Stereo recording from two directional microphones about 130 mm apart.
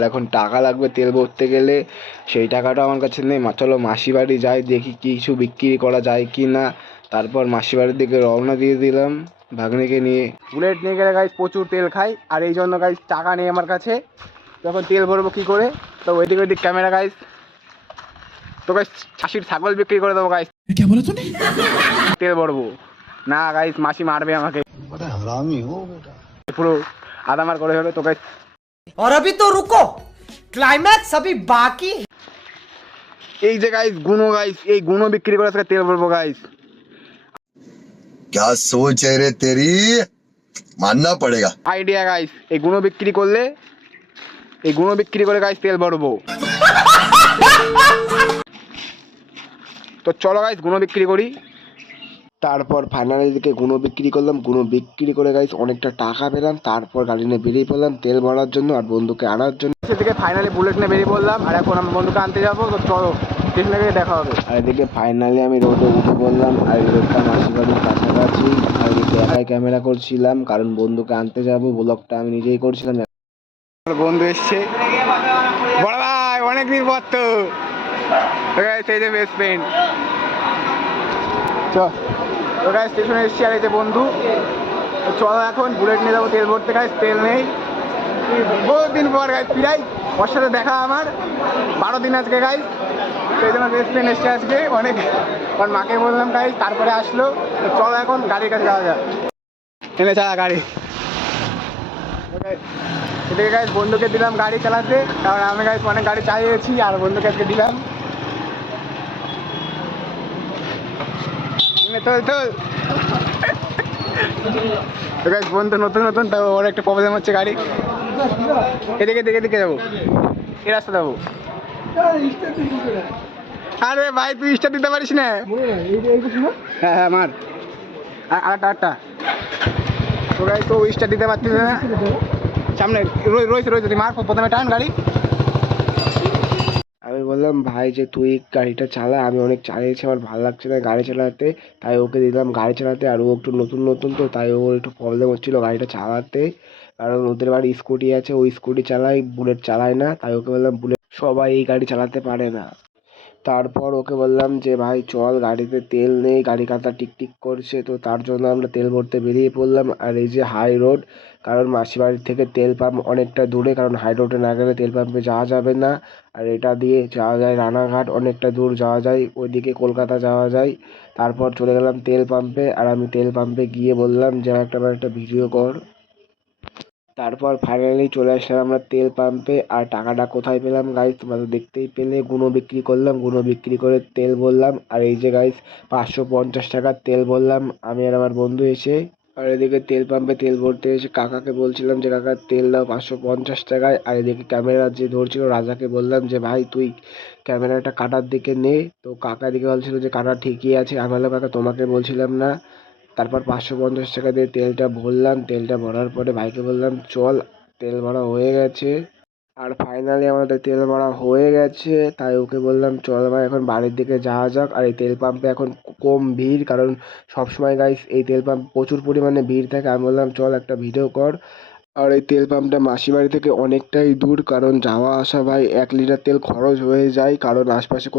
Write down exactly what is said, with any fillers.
এখন টাকা লাগবে তেল ভরতে গেলে, সেই টাকাটা আমার কাছে নেই। চলো মাসি বাড়ি যাই, দেখি কিছু বিক্রি করা যায় কি না। তারপর মাসি বাড়ির দিকে রওনা দিয়ে দিলাম ভাগ্নিকে নিয়ে। বুলেট নিয়ে গেলে গাইস প্রচুর তেল খাই, আর এই জন্য গাইস টাকা নেই আমার কাছে। তখন তেল ভরবো কী করে? তো ওইদিক ওইদিক ক্যামেরা গাইস। তো গাইস চাষির ছাগল বিক্রি করে দেবো গাইস, তেল ভরবো না গাইস, মাসি মারবে আমাকে, পুরো আদামার করে হবে। তো গাইস और अभी तो रुको, क्लाइमैक्स अभी बाकी। এই যে গাইস গুনো গাইস, এই গুনো বিক্রি করে আজকে তেল ভরবো গাইস। क्या सोच है रे तेरी, मानना पड़ेगा। आइडिया गाइस, এই গুনো বিক্রি করলে, এই গুনো বিক্রি করে গাইস তেল ভরবো। তো চলো গাইস গুনো বিক্রি করি। তারপর ফাইনালি দিকে গুনো বিক্রি করলাম, গুনো বিক্রি করে গাইস অনেকটা টাকা পেলাম। তারপর গাড়ি নিয়ে বেরিয়ে পড়লাম তেল ভরার জন্য আর বন্ধুকে আনার জন্য। সেদিকে ফাইনালি বুলেট নিয়ে বেরিয়ে পড়লাম, আর এখন আমি বন্ধুকে আনতে যাবো। তো চলো স্টেশনে গিয়ে দেখা হবে। আর এদিকে ফাইনালি আমি রোডে উঠে পড়লাম, আর রোডটা মাসি বাড়ির কাছাকাছি। আর এদিকে একাই ক্যামেরা করছিলাম, কারণ বন্ধুকে আনতে যাবো, ব্লগটা আমি নিজেই করছিলাম। বন্ধু এসছে, বড় ভাই অনেকদিন পর তো, সেই যে বেস্ট ফ্রেন্ড। চল তো গাইস স্টেশনে এসেছি, আর এই যে বন্ধু। চলো এখন বুলেট নিয়ে যাবো তেল ভরতে। গাইস তেল নেই, বহুত দিন পর গাইস প্রায় ওর সাথে দেখা আমার বারো দিন আজকে গাইস। সেই জন্য বেস্ট ফ্রেন্ড এসছে আজকে অনেক, ওর মাকে বললাম গাইস, তারপরে আসলো। তো চলো এখন গাড়ির কাছে যাওয়া যাক, এনে চালা গাড়ি। এদিকে গাইস বন্ধুকে দিলাম গাড়ি চালাতে, কারণ আমি গাইস অনেক গাড়ি চালিয়েছি, আর বন্ধুকে আজকে দিলাম। বন্ধু নতুন নতুন, তো ওর একটা প্রবলেম হচ্ছে গাড়ি। এদিকে দিকে দিকে যাবো, এই রাস্তা যাবো। আরে ভাই তুই স্টার্ট দিতে পারিস না? হ্যাঁ হ্যাঁ মার, আটটা আটটা। তো গাইস তো স্টার্ট দিতে পারছিস না, সামনে রয়েছে রয়েছে, তুই মার প্রথমে টান গাড়ি। আমি বললাম ভাই যে তুই গাড়িটা চালা, আমি অনেক চালিয়েছি, আমার ভালো লাগছে না গাড়ি চালাতে, তাই ওকে দিলাম গাড়ি চালাতে। আর ও একটু নতুন নতুন তো, তাই ওর একটু প্রবলেম হচ্ছিলো গাড়িটা চালাতে, কারণ ওদের বাড়ি স্কুটি আছে, ওই স্কুটি চালায়, বুলেট চালায় না। তাই ওকে বললাম বুলেট সবাই এই গাড়ি চালাতে পারে না। তারপর ওকে বললাম যে ভাই চল, গাড়িতে তেল নেই, গাড়ি কাঁটা টিকটিক করছে। তো তার জন্য আমরা তেল ভরতে বেরিয়ে পড়লাম। আর এই যে হাই রোড, কারণ মাসি বাড়ির থেকে তেল পাম্প অনেকটা দূরে, কারণ হাই রোডে না গেলে তেল পাম্পে যাওয়া যাবে না। আর এটা দিয়ে যাওয়া যায় রানাঘাট, অনেকটা দূর যাওয়া যায়, ওইদিকে কলকাতা যাওয়া যায়। তারপর চলে গেলাম তেল পাম্পে, আর আমি তেল পাম্পে গিয়ে বললাম যে একটা একটা ভিডিও কর। তারপর ফাইনালি চলে আসলাম আমরা তেল পাম্পে। আর টাকাটা কোথায় পেলাম গাইস, তোমরা তো দেখতেই পেলে, গুনো বিক্রি করলাম, গুনো বিক্রি করে তেল ভরলাম। আর এই যে গাইস পাঁচশো পঞ্চাশ টাকার তেল ভরলাম আমি আর আমার বন্ধু এসে। আর এদিকে তেল পাম্পে তেল ভরতে এসে কাকাকে বলছিলাম যে কাকা তেল দাও পাঁচশো পঞ্চাশ টাকায়। আর এদিকে ক্যামেরা যে ধরছিল রাজাকে বললাম যে ভাই তুই ক্যামেরাটা কাটার দিকে নে। তো কাকা দিকে বলছিল যে কাটা ঠিকই আছে। আমি বললাম কাকা তোমাকে বলছিলাম না। তারপর পাঁচশো পঞ্চাশ টাকা দিয়ে তেলটা ভরলাম। তেলটা ভরার পরে ভাইকে বললাম চল, তেল ভরা হয়ে গেছে। আর ফাইনালি আমাদের তেল ভরা হয়ে গেছে, তাই ওকে বললাম চল ভাই এখন বাড়ির দিকে যাওয়া যাক। আর এই তেল পাম্পে এখন কম ভিড়, কারণ সবসময় গাইস এই তেল পাম্প প্রচুর পরিমাণে ভিড় থাকে। আমি বললাম চল একটা ভিডিও কর। আর এই তেল পাম্পটা মাসি বাড়ি থেকে অনেকটাই দূর, কারণ যাওয়া আসা ভাই এক লিটার তেল খরচ হয়ে যায়, কারণ আশপাশে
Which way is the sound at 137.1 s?
50° left (ahead or behind).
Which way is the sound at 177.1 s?
45° left (ahead or behind).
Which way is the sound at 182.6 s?
40° left (ahead or behind).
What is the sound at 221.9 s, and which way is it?
Speech, 90° left.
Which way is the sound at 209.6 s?
50° left (ahead or behind).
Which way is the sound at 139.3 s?
35° left (ahead or behind).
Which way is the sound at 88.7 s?
5° right (ahead or behind).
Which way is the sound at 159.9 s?
40° left (ahead or behind).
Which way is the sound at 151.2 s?
55° left (ahead or behind).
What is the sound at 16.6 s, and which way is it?
Speech, 5° right (ahead or behind).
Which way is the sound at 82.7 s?
10° right (ahead or behind).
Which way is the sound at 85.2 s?
10° right (ahead or behind).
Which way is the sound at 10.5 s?
25° right (ahead or behind).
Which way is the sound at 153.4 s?
80° left.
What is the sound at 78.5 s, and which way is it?
A man's voice, 20° right (ahead or behind).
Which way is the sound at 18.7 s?
Centre (ahead or behind).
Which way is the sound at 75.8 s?
20° right (ahead or behind).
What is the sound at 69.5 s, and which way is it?
Speech, 40° left (ahead or behind).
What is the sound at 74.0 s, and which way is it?
Speech, 20° right (ahead or behind).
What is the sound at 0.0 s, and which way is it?
Speech, 20° left (ahead or behind).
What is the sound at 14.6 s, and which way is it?
Speech, 35° right (ahead or behind).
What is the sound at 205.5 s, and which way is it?
Speech, 40° left (ahead or behind).